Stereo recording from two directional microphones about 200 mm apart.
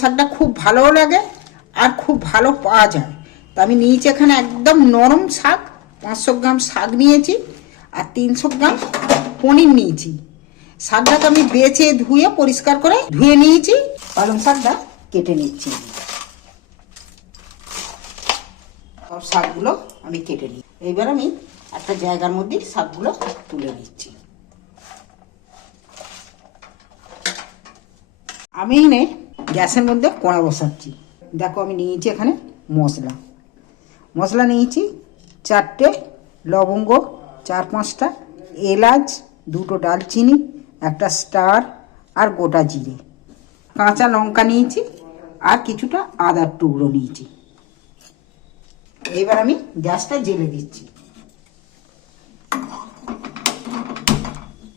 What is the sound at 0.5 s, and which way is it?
Speech, 45° left (ahead or behind).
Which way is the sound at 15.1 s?
40° right (ahead or behind).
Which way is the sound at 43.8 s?
30° left (ahead or behind).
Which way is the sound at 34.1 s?
35° left (ahead or behind).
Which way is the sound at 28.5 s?
40° left (ahead or behind).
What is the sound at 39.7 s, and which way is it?
A woman's voice, 30° left (ahead or behind).